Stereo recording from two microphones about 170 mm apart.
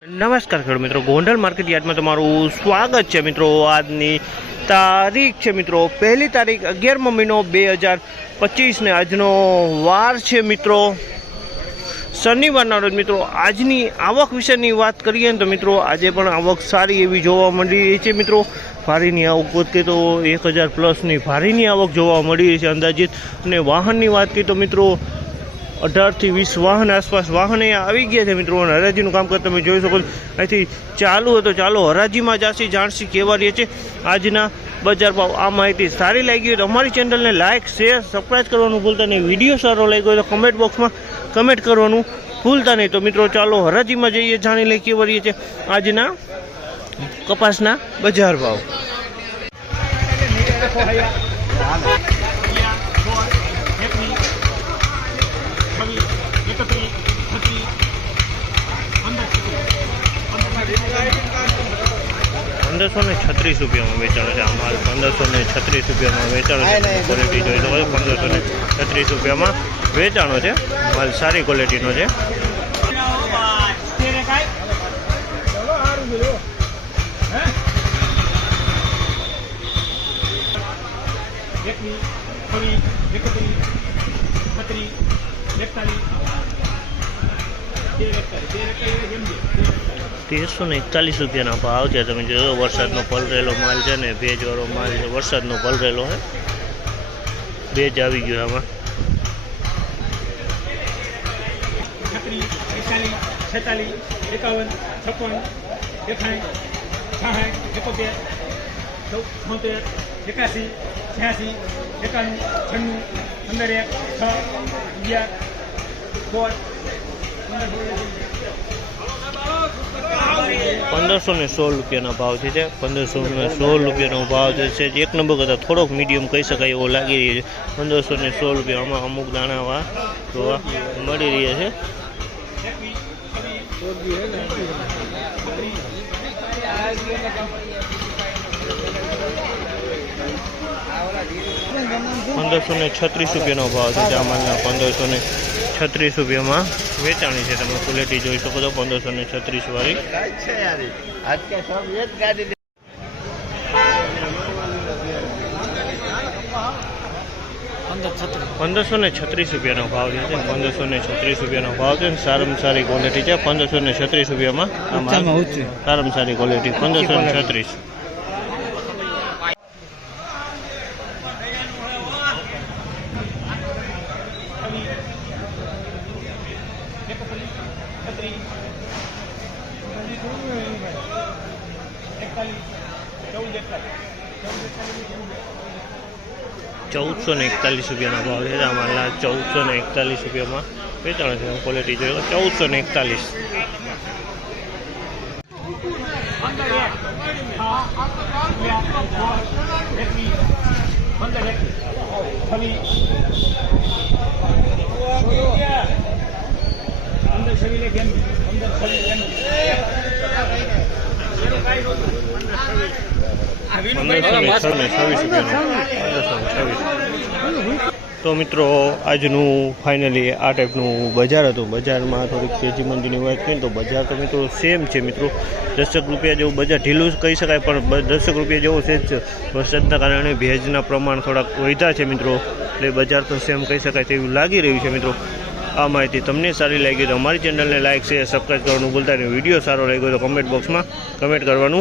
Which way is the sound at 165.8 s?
Centre (ahead or behind).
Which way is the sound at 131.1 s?
Centre (ahead or behind).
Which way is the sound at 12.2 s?
5° right (ahead or behind).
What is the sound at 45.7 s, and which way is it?
Speech, 5° right (ahead or behind).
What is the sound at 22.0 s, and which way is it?
Speech, 5° right (ahead or behind).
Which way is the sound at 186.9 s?
Centre (ahead or behind).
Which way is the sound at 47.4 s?
10° right (ahead or behind).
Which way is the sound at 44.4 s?
15° left (ahead or behind).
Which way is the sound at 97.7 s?
Centre (ahead or behind).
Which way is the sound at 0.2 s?
Centre (ahead or behind).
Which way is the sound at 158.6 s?
Centre (ahead or behind).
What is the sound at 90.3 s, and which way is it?
Speech, 5° right (ahead or behind).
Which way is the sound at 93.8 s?
Centre (ahead or behind).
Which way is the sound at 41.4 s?
5° right (ahead or behind).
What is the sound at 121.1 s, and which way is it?
Speech, 10° right (ahead or behind).